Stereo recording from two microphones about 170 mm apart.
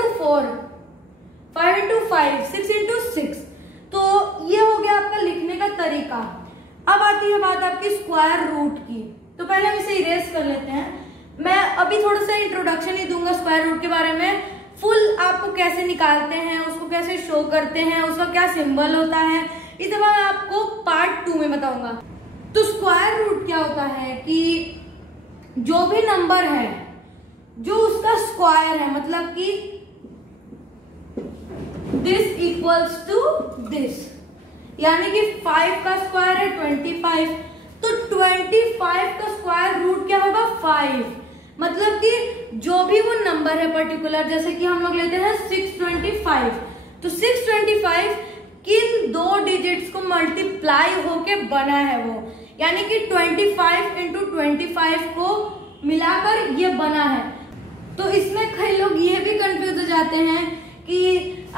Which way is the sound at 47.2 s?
5° right (ahead or behind).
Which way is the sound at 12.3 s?
20° right (ahead or behind).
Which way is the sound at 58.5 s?
20° right (ahead or behind).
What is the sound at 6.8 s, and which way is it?
A woman's voice, 15° right (ahead or behind).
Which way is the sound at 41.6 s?
20° right (ahead or behind).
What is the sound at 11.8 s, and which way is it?
A woman's voice, 5° right (ahead or behind).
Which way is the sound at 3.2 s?
20° right (ahead or behind).